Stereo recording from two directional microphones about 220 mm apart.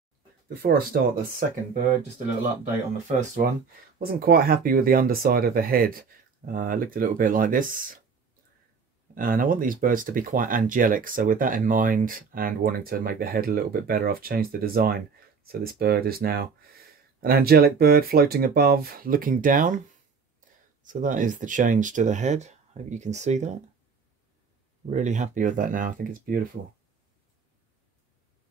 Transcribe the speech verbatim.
Before I start the second bird, just a little update on the first one. Wasn't quite happy with the underside of the head. Uh, it looked a little bit like this. And I want these birds to be quite angelic, so with that in mind and wanting to make the head a little bit better, I've changed the design. So this bird is now an angelic bird floating above, looking down. So that is the change to the head. Hope you can see that. Really happy with that now. I think it's beautiful.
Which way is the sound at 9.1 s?
40° right (ahead or behind).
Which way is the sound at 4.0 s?
40° right (ahead or behind).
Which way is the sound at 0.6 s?
45° right (ahead or behind).